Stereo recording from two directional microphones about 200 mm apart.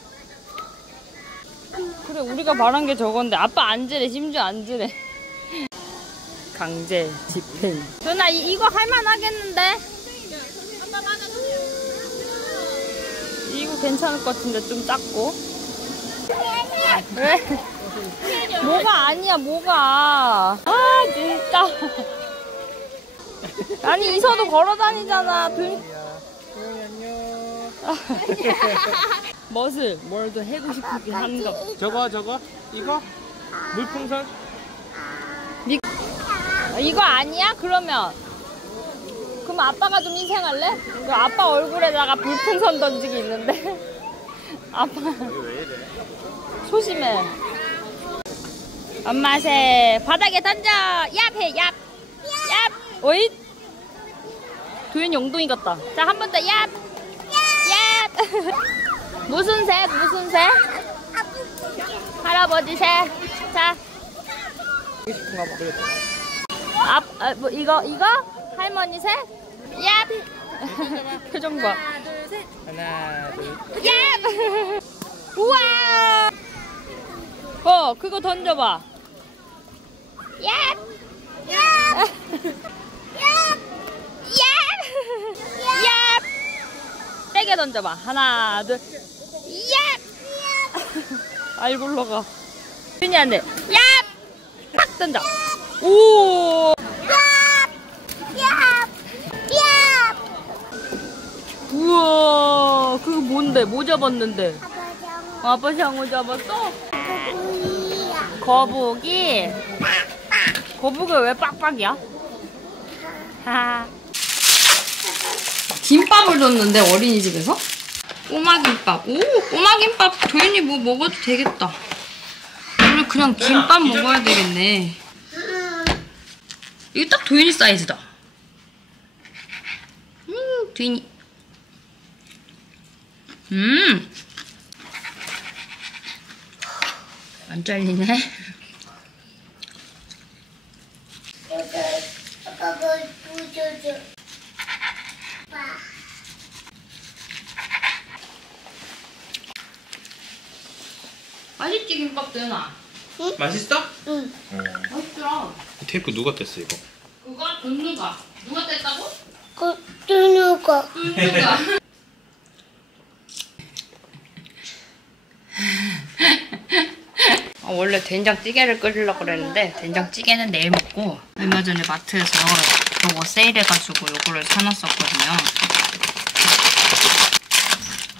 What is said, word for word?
그래, 우리가 바란 게 저건데. 아빠 앉으래, 심지어 앉으래. 강제 집행. 누나, 이, 이거 할만하겠는데? 아빠 맞아주세요. 이거 괜찮을 것 같은데, 좀 작고. 왜? 뭐가 아니야, 뭐가. 아, 진짜. 아니, 이서도 걸어 다니잖아. 들... 멋을 뭘 더 해고 싶긴 한가. 저거, 저거? 이거? 물풍선? 니... 이거 아니야? 그러면. 그럼 아빠가 좀 희생할래? 그 아빠 얼굴에다가 물풍선 던지기 있는데. 아빠. 왜 이래? 조심해. 엄마 새 바닥에 던져. 얍 해, 얍. 얍. 오잇. 도현이 엉덩이 같다. 자, 한 번 더. 얍. 얍. 무슨 새? 무슨 새? 할아버지 새. 자. 이거 싶은가 봐. 아, 아, 뭐 이거 이거? 할머니 새? 얍. 표정 봐. 하나, 둘, 셋. 하나, 둘. 얍. 우와. 어, 그거 던져봐. 얍. 얍. 얍. 얍. 얍. 세게 던져봐. 하나, 둘. 얍. 아이 굴러가. 윤이한테 얍. 딱 던져. 오. 얍. 얍. 얍. 우와. 그거 뭔데? 뭐 잡았는데? 아빠 장어 잡았어? 거북이. 거북이 왜 빡빡이야? 하하. 김밥을 줬는데 어린이집에서? 꼬마 김밥. 오, 꼬마 김밥. 도현이 뭐 먹어도 되겠다. 오늘 그냥 김밥 먹어야 되겠네. 이거 딱 도현이 사이즈다. 음, 도현이. 음. 안 잘리네. 아빠 뭐 부셔줘. 맛있지 김밥 되나? 응? 맛있어? 응. 어. 맛있어. 테이프 누가 뗐어 이거? 그거 뚜누가. 누가 뗐다고? 그 뚜누가. 뚜누가. 어, 원래 된장찌개를 끓이려고 그랬는데 된장찌개는 내일 먹고, 얼마 전에 마트에서 요거 세일해가지고 요거를 사놨었거든요.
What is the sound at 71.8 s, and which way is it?
Chatter, 55° right (ahead or behind).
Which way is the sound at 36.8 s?
10° right (ahead or behind).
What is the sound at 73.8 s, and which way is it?
Speech, 10° right (ahead or behind).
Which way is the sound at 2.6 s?
5° right (ahead or behind).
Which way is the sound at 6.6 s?
5° right (ahead or behind).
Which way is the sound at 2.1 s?
20° right (ahead or behind).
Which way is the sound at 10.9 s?
60° left (ahead or behind).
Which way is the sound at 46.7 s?
5° left (ahead or behind).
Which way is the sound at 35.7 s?
35° left (ahead or behind).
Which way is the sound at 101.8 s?
5° left (ahead or behind).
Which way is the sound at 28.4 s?
45° left (ahead or behind).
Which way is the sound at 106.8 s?
5° left (ahead or behind).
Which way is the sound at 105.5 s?
5° right (ahead or behind).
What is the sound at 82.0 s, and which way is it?
Speech, 20° right (ahead or behind).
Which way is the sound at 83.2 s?
10° left (ahead or behind).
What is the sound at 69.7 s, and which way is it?
A child's voice, centre (ahead or behind).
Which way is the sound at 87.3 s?
5° left (ahead or behind).